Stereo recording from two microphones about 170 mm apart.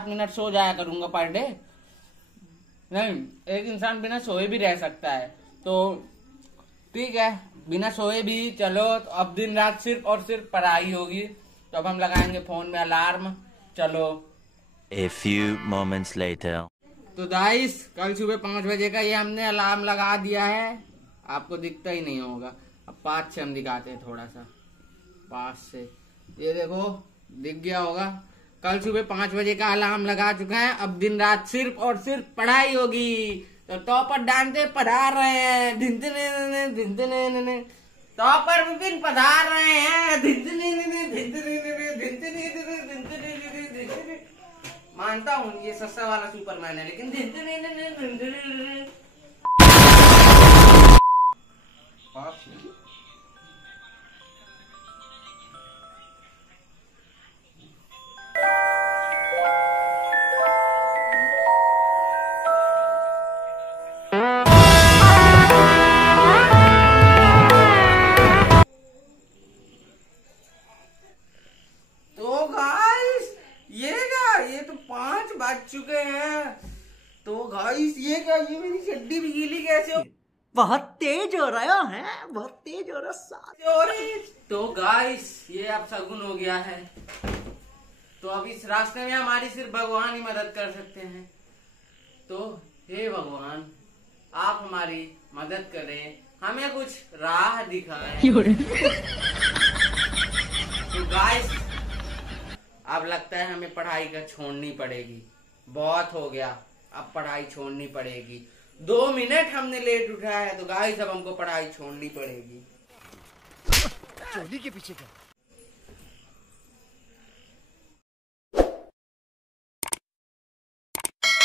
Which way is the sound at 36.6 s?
15° right (ahead or behind).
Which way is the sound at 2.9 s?
10° right (ahead or behind).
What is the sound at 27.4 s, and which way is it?
Speech, centre (ahead or behind).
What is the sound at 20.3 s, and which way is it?
Speech, 10° right (ahead or behind).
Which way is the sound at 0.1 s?
10° right (ahead or behind).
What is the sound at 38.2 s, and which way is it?
A man's voice, 20° left (ahead or behind).